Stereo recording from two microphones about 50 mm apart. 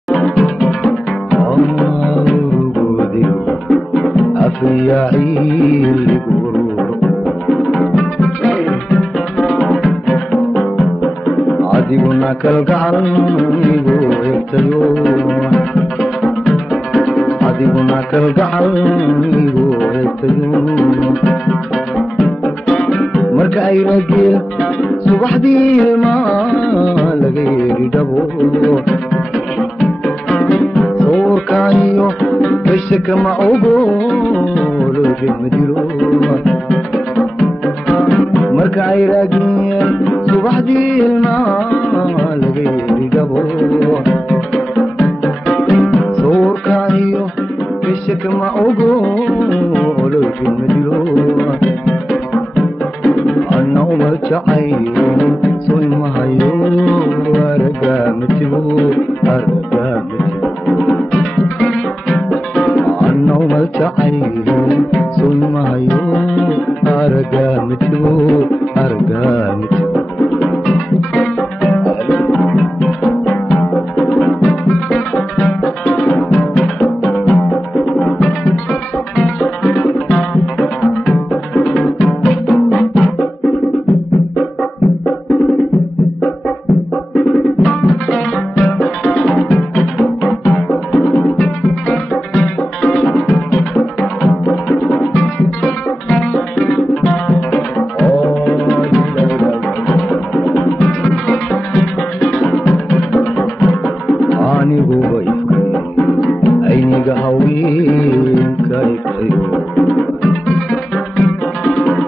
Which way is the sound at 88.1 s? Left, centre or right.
Centre.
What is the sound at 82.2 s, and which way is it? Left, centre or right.
Music, centre.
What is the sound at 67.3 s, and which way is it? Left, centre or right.
Music, centre.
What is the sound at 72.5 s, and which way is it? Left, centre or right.
Music, centre.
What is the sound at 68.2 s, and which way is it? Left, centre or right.
Music, left.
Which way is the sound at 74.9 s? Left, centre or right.
Centre.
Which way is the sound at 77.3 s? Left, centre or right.
Centre.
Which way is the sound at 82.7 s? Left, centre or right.
Centre.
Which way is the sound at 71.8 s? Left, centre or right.
Left.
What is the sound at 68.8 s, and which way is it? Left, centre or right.
Music, centre.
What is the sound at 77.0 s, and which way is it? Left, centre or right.
Music, centre.